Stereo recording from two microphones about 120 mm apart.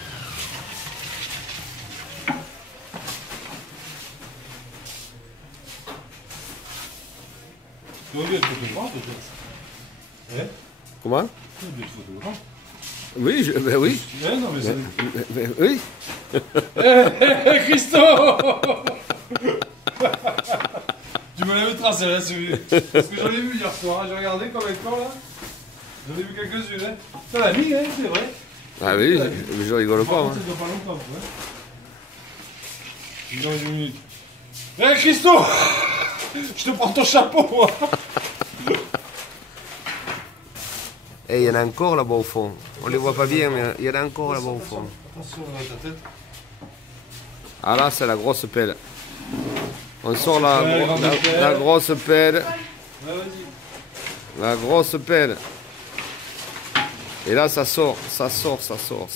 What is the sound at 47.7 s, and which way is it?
Speech, 35° left (ahead or behind).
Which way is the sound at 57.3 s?
20° left (ahead or behind).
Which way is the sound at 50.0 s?
30° left (ahead or behind).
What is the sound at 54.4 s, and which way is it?
Speech, 25° left (ahead or behind).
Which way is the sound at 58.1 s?
30° left (ahead or behind).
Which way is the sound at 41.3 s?
35° left (ahead or behind).